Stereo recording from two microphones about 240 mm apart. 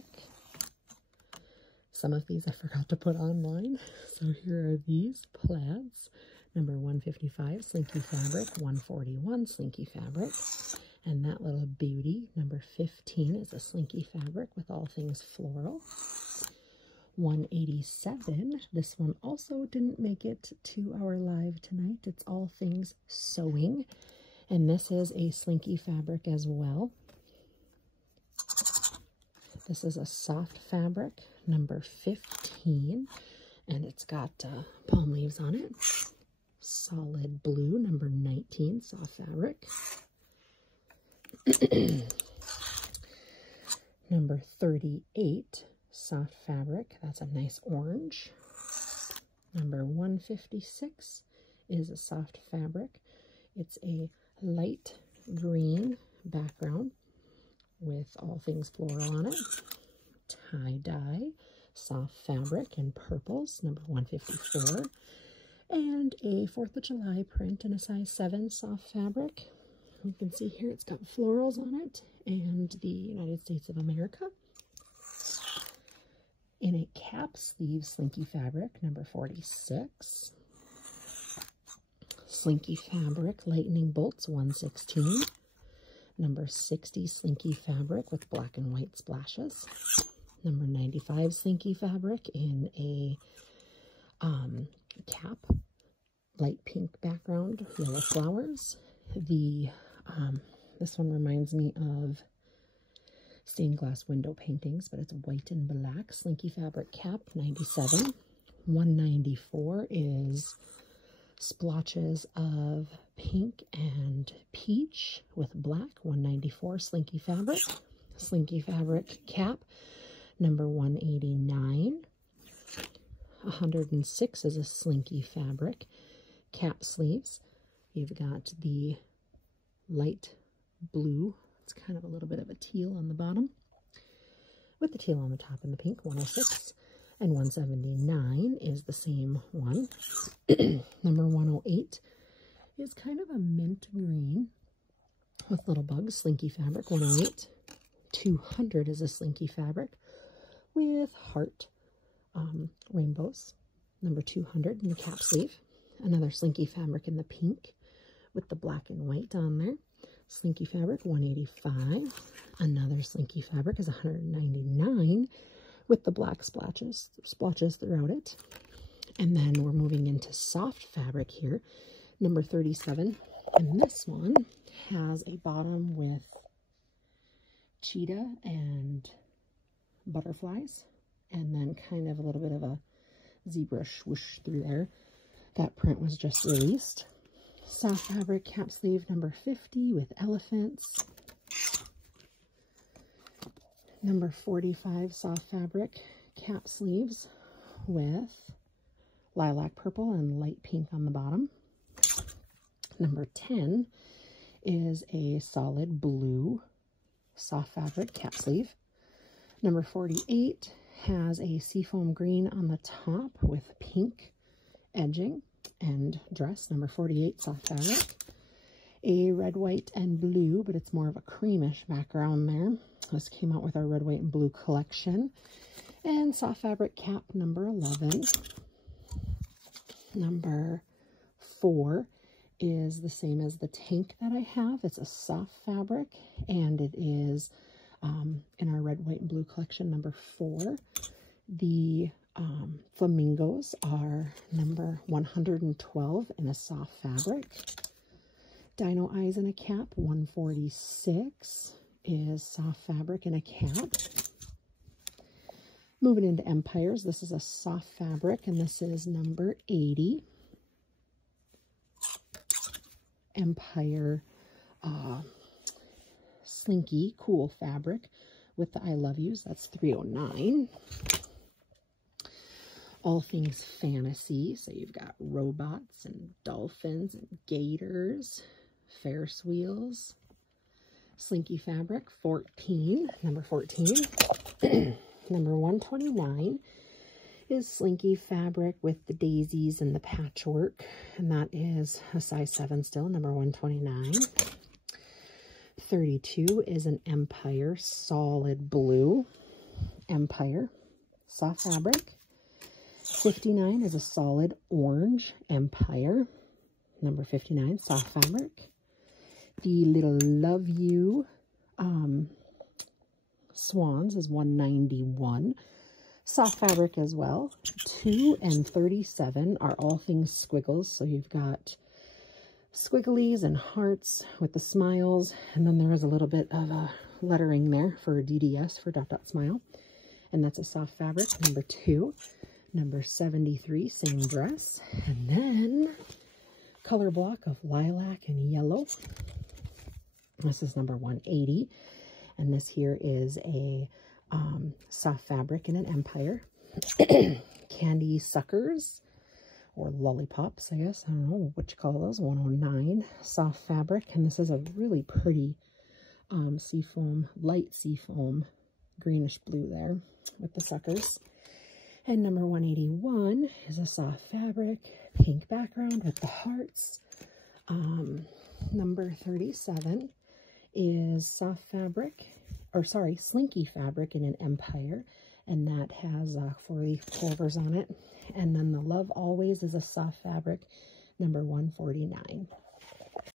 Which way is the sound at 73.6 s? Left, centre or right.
Centre.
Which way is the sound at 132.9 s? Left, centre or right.
Right.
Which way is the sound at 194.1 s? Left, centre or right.
Centre.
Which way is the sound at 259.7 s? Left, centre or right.
Centre.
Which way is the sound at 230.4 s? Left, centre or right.
Right.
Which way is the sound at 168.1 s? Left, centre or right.
Centre.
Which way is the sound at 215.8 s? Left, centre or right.
Centre.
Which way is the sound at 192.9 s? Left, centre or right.
Centre.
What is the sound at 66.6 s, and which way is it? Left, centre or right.
Speech, right.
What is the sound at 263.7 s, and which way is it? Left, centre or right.
Speech, centre.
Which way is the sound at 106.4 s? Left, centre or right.
Right.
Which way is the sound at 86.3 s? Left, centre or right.
Centre.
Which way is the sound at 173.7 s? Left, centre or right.
Right.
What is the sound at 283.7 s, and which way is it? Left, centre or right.
Speech, centre.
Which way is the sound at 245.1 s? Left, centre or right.
Centre.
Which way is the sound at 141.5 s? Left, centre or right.
Centre.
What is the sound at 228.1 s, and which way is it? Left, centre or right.
Speech, centre.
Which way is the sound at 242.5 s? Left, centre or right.
Centre.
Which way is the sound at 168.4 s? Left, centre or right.
Centre.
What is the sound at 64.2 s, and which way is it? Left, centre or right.
Speech, centre.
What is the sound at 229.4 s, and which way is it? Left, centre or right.
Horse, centre.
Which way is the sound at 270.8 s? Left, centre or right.
Centre.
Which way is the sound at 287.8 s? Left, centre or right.
Centre.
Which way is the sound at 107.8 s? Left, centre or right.
Centre.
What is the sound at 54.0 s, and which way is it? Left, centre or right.
A woman's voice, centre.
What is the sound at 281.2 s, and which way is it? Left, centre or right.
Speech, centre.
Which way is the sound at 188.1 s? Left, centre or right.
Centre.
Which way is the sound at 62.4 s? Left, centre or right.
Centre.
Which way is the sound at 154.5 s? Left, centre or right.
Centre.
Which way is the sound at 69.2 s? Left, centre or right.
Centre.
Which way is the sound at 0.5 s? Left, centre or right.
Centre.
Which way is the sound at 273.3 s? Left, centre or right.
Centre.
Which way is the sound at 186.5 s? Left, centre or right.
Centre.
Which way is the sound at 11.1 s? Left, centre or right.
Centre.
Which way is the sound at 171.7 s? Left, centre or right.
Centre.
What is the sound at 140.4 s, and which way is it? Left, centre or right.
Speech, centre.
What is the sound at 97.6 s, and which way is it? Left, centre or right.
Speech, centre.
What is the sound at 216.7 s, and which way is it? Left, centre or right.
Speech, centre.